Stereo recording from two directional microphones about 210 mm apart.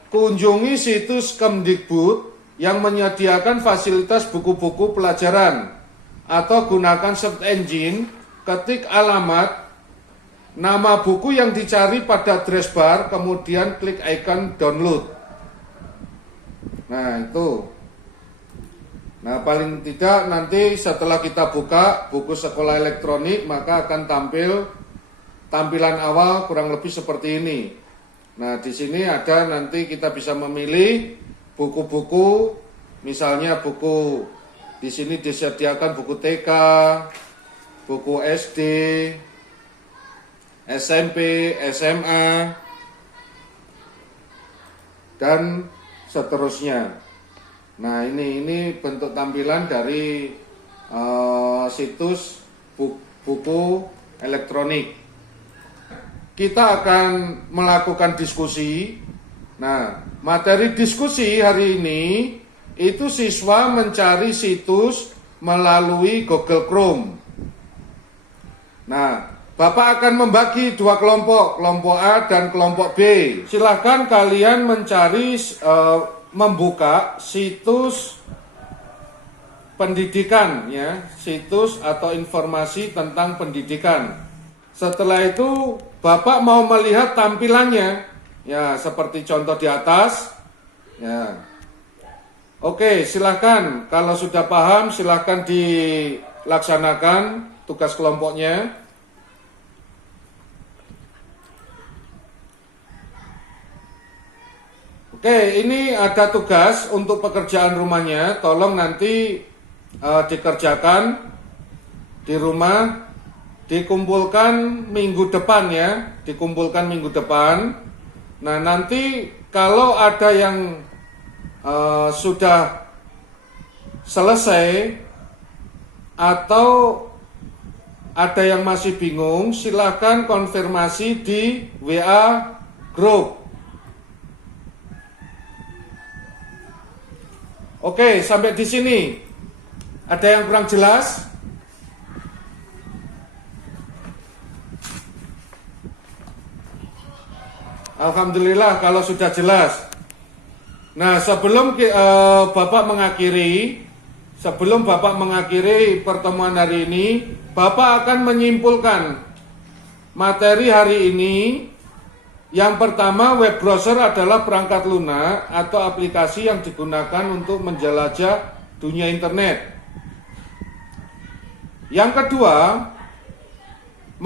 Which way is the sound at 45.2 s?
40° left (ahead or behind).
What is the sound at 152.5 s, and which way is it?
A man's voice, 35° left (ahead or behind).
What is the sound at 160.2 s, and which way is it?
A man's voice, 35° left (ahead or behind).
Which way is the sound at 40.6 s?
40° left (ahead or behind).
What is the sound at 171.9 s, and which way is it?
A man's voice, 35° left (ahead or behind).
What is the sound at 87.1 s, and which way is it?
Speech, 35° left (ahead or behind).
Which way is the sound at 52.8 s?
40° left (ahead or behind).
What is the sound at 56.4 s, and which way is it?
A man's voice, 40° left (ahead or behind).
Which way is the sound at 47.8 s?
40° left (ahead or behind).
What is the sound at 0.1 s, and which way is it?
A man's voice, 40° left (ahead or behind).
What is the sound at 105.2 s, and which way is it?
Speech, 30° left (ahead or behind).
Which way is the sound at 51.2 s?
40° left (ahead or behind).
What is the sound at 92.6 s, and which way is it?
Speech, 30° left (ahead or behind).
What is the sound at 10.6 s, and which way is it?
A man's voice, 40° left (ahead or behind).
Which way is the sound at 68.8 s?
40° left (ahead or behind).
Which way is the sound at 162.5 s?
35° left (ahead or behind).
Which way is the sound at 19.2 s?
40° left (ahead or behind).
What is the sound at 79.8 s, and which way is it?
A man's voice, 35° left (ahead or behind).